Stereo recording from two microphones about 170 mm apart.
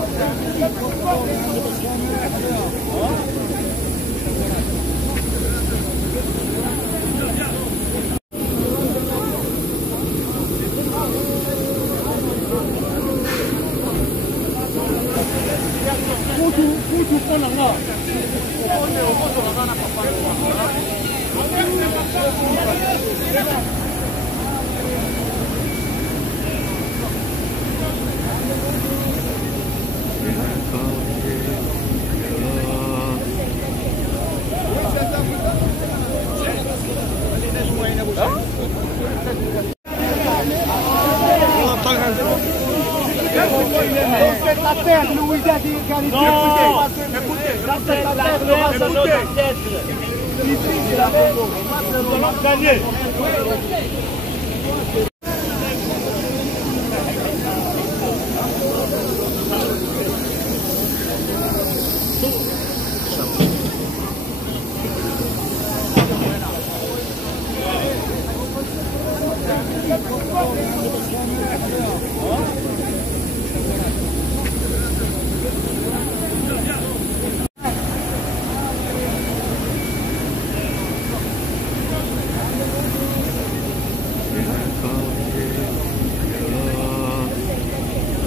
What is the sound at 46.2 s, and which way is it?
Speech, centre (ahead or behind).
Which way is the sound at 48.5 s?
Centre (ahead or behind).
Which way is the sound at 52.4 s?
40° left (ahead or behind).